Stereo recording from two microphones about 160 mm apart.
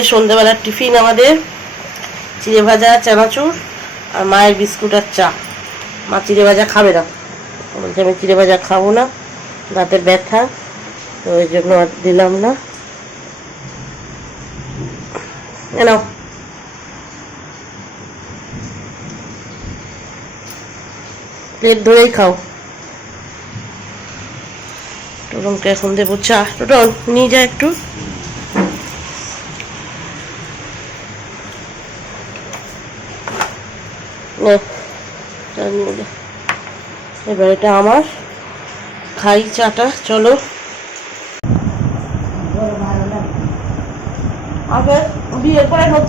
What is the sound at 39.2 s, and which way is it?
Speech, centre (ahead or behind).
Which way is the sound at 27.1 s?
10° left (ahead or behind).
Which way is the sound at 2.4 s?
Centre (ahead or behind).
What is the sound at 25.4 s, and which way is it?
Speech, centre (ahead or behind).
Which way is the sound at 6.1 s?
15° right (ahead or behind).